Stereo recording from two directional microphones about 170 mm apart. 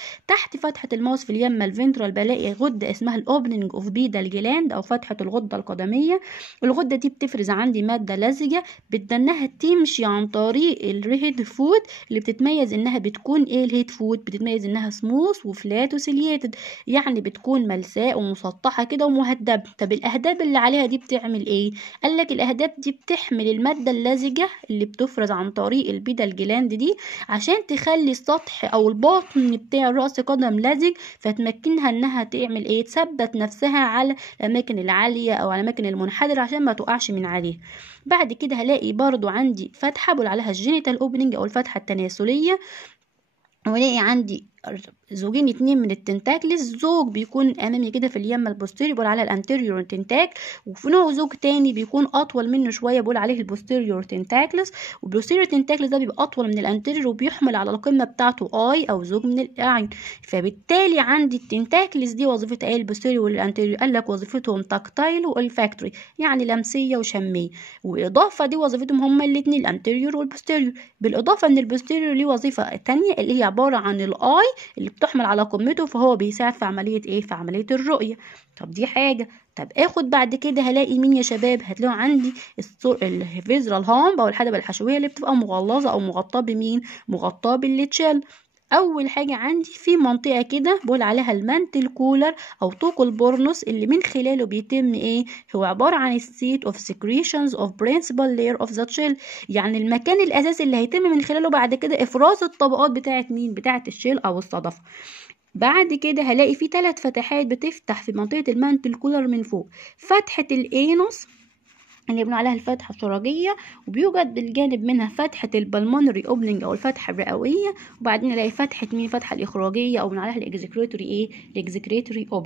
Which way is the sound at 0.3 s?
20° right (ahead or behind).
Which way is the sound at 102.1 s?
15° right (ahead or behind).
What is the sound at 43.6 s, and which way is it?
A woman's voice, 20° right (ahead or behind).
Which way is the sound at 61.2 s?
15° right (ahead or behind).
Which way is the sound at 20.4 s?
25° right (ahead or behind).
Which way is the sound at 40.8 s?
20° right (ahead or behind).